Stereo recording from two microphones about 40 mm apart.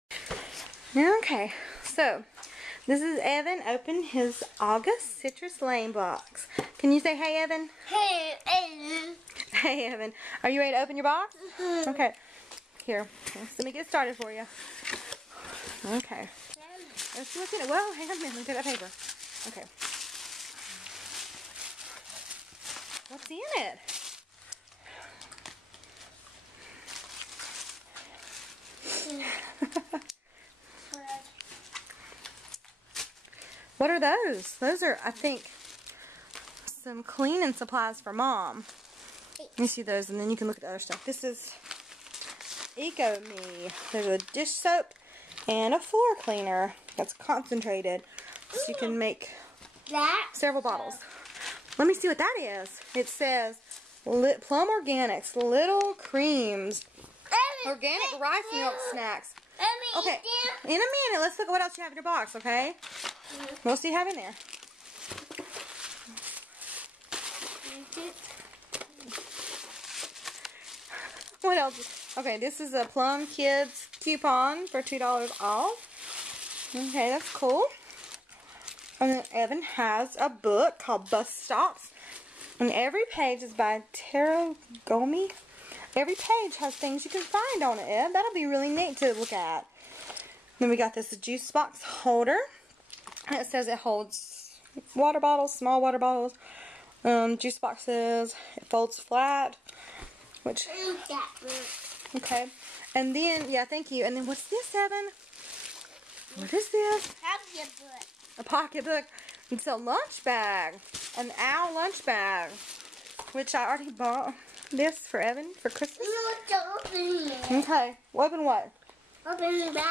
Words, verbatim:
Okay, so this is Evan opened his August Citrus Lane box. Can you say hey, Evan? Hey, Evan. Hey, Evan. Are you ready to open your box? Mm-hmm. Okay. Here, let me get started for you. Okay. Let's look at it. Well, hang on a minute. Let me get that paper. Okay. What's in it? What are those? Those are, I think, some cleaning supplies for Mom. Let me see those, and then you can look at the other stuff. This is Eco-Me. There's a dish soap and a floor cleaner that's concentrated, so you can make several bottles. Let me see what that is. It says Plum Organics Little Creams Organic Rice Milk Snacks. Okay, in a minute, let's look at what else you have in your box, okay? What else do you have in there? What else? Okay, this is a Plum Kids coupon for two dollars off. Okay, that's cool. And then Evan has a book called Bus Stops. And every page is by Taro Gomi. Every page has things you can find on it, Ed. That'll be really neat to look at. Then we got this juice box holder. It says it holds water bottles, small water bottles, um, juice boxes. It folds flat. Which, okay. And then, yeah, thank you. And then what's this, Evan? What is this? Pocketbook. A pocketbook. It's a lunch bag. An owl lunch bag. Which I already bought this for Evan for Christmas. Okay. Open what? Open that.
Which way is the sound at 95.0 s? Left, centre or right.
Right.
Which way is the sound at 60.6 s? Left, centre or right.
Right.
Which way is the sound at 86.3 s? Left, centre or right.
Right.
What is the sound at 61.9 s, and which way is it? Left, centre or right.
Speech, right.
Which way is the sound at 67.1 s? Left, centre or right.
Centre.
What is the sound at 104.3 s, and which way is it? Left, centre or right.
Speech, right.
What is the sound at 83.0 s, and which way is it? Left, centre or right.
A woman's voice, right.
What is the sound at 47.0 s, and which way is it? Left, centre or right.
Speech, right.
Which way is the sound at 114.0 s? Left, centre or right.
Right.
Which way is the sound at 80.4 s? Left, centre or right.
Right.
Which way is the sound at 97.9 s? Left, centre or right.
Right.